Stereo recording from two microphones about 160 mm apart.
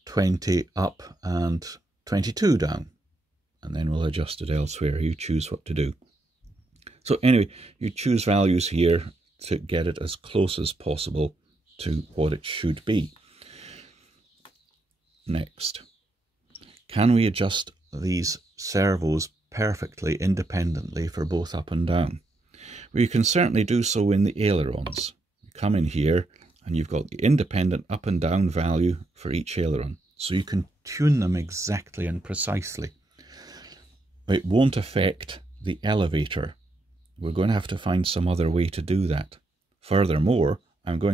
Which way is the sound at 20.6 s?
20° right (ahead or behind).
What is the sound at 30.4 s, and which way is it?
Speech, 20° right (ahead or behind).